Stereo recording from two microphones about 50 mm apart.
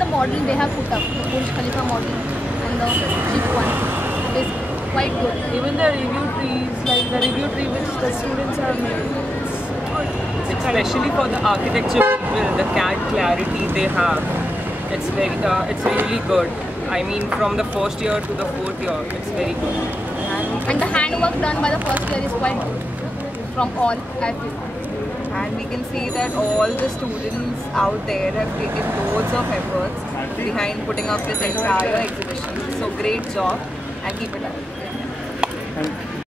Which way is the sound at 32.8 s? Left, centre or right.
Centre.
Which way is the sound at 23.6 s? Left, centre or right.
Left.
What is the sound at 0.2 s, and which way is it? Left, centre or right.
Speech, left.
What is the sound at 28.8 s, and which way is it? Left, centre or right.
Speech, right.